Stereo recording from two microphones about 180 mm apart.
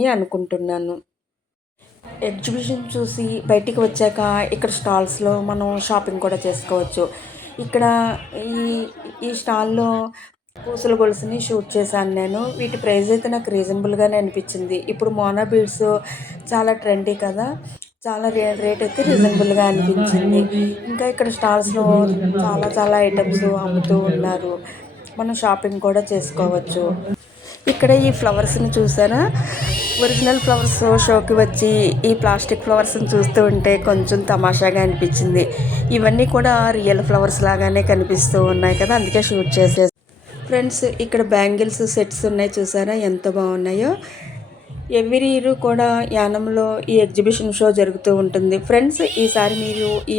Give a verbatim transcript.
అనుకుంటున్నాను. ఎగ్జిబిషన్ చూసి బయటికి వచ్చాక ఇక్కడ స్టాల్స్లో మనం షాపింగ్ కూడా చేసుకోవచ్చు. ఇక్కడ ఈ ఈ స్టాల్లో పూసల గొలుసుని షూట్ చేశాను నేను. వీటి ప్రైస్ అయితే నాకు రీజనబుల్గానే అనిపించింది. ఇప్పుడు మోనా బీడ్స్ చాలా ట్రెండీ కదా, చాలా రే రేట్ అయితే రీజనబుల్గా అనిపించింది. ఇంకా ఇక్కడ స్టాల్స్లో చాలా చాలా ఐటమ్స్ అమ్ముతూ ఉన్నారు, మనం షాపింగ్ కూడా చేసుకోవచ్చు. ఇక్కడ ఈ ఫ్లవర్స్ని చూసారా, ఒరిజినల్ ఫ్లవర్స్ షోకి వచ్చి ఈ ప్లాస్టిక్ ఫ్లవర్స్ని చూస్తూ ఉంటే కొంచెం తమాషాగా అనిపించింది. ఇవన్నీ కూడా రియల్ ఫ్లవర్స్ లాగానే కనిపిస్తూ ఉన్నాయి కదా, అందుకే షూట్ చేసే. ఫ్రెండ్స్, ఇక్కడ బ్యాంగిల్స్ సెట్స్ ఉన్నాయి చూసారా, ఎంత బాగున్నాయో. ఎవ్రీ ఇయర్ కూడా యానంలో ఈ ఎగ్జిబిషన్ షో జరుగుతూ ఉంటుంది. ఫ్రెండ్స్, ఈసారి మీరు ఈ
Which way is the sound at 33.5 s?
10° left (ahead or behind).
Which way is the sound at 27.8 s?
10° left (ahead or behind).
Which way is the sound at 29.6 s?
55° left (ahead or behind).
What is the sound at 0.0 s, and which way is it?
Speech, 5° left (ahead or behind).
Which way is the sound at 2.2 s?
5° left (ahead or behind).